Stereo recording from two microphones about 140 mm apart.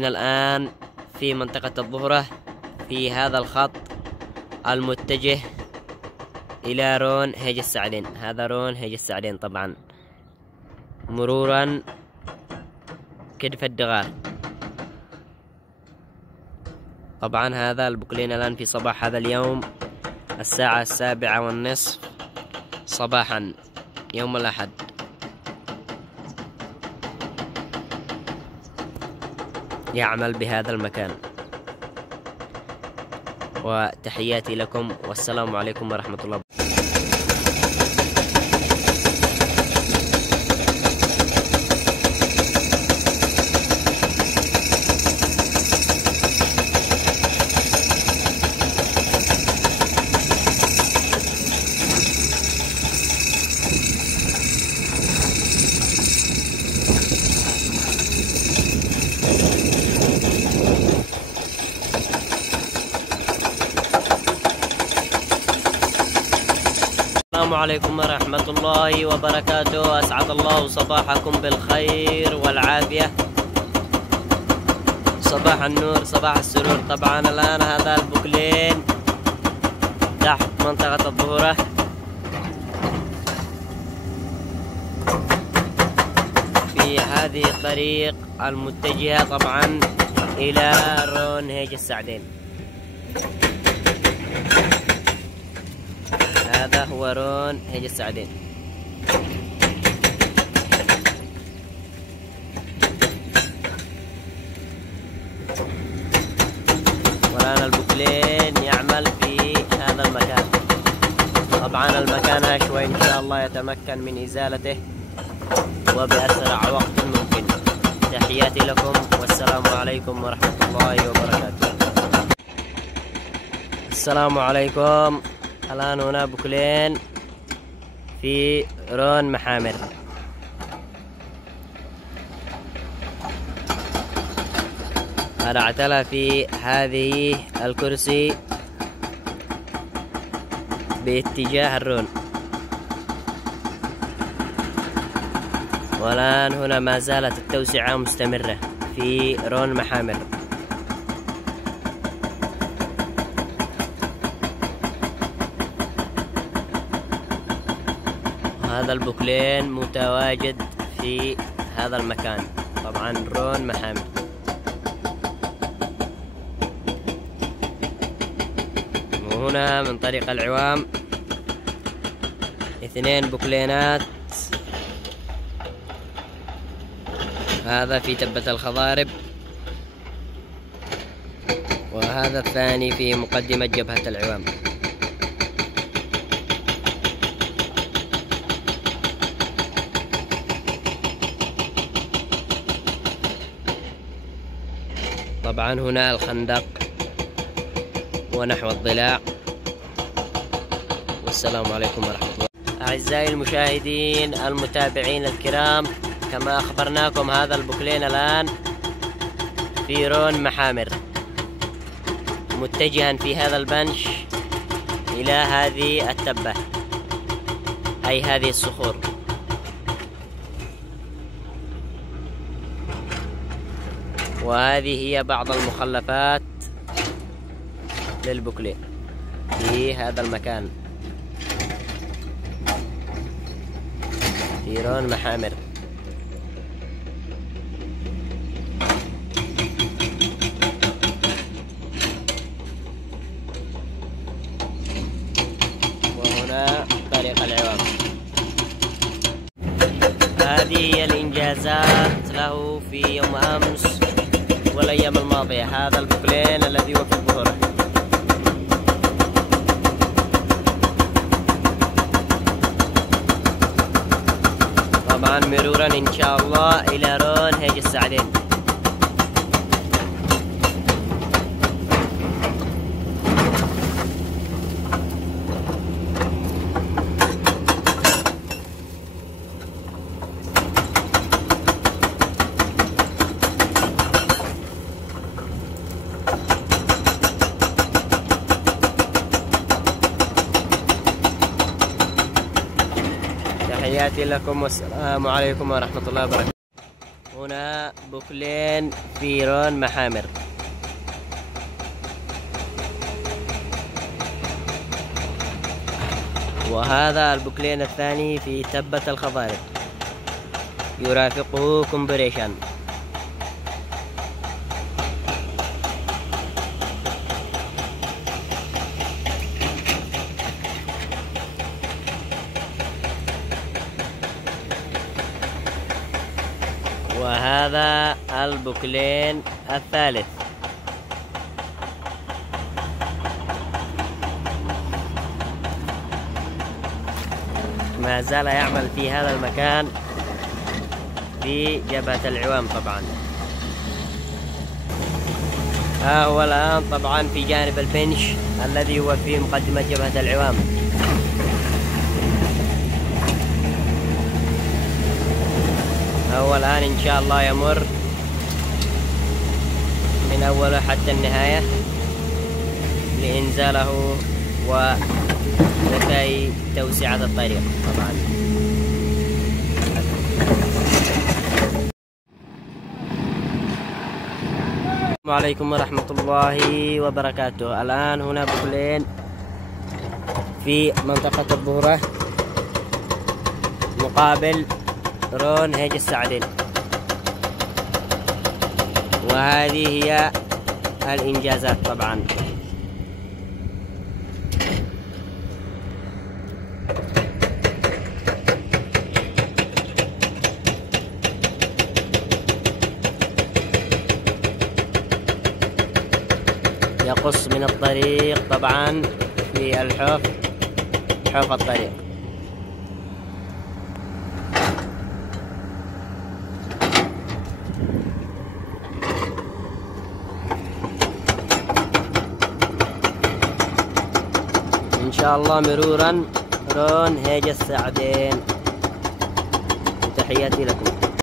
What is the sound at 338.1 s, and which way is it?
Speech, 10° left (ahead or behind).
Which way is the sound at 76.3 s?
35° right (ahead or behind).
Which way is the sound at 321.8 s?
90° right.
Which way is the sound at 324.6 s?
90° right.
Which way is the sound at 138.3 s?
10° right (ahead or behind).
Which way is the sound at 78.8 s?
25° right (ahead or behind).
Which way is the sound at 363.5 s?
Centre (ahead or behind).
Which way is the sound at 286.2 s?
20° left (ahead or behind).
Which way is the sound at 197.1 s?
20° right (ahead or behind).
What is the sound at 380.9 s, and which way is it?
Speech, 15° left (ahead or behind).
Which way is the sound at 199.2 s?
20° right (ahead or behind).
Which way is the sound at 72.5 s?
Centre (ahead or behind).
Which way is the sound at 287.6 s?
20° left (ahead or behind).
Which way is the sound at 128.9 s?
15° left (ahead or behind).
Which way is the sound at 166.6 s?
50° right (ahead or behind).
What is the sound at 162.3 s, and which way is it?
Vehicle, 15° right (ahead or behind).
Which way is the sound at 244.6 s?
90° left.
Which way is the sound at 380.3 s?
10° left (ahead or behind).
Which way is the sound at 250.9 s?
90° right.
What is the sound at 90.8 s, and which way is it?
Mantra, 10° left (ahead or behind).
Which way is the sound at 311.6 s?
10° left (ahead or behind).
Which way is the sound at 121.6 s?
30° right (ahead or behind).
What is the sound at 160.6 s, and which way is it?
Music, 15° right (ahead or behind).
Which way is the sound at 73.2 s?
45° right (ahead or behind).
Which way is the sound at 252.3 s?
Centre (ahead or behind).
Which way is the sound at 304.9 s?
20° left (ahead or behind).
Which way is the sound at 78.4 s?
Centre (ahead or behind).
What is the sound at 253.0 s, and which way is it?
Music, 90° right.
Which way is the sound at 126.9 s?
90° left.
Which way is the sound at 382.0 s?
25° left (ahead or behind).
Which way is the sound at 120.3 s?
15° right (ahead or behind).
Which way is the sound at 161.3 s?
15° right (ahead or behind).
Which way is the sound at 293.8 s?
5° left (ahead or behind).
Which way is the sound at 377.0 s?
Centre (ahead or behind).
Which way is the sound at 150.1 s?
15° right (ahead or behind).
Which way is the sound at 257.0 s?
20° right (ahead or behind).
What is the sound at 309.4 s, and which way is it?
Stir, centre (ahead or behind).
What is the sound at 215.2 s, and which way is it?
Speech, 10° left (ahead or behind).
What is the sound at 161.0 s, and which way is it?
Speech, 10° left (ahead or behind).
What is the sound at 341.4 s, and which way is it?
Speech, 5° left (ahead or behind).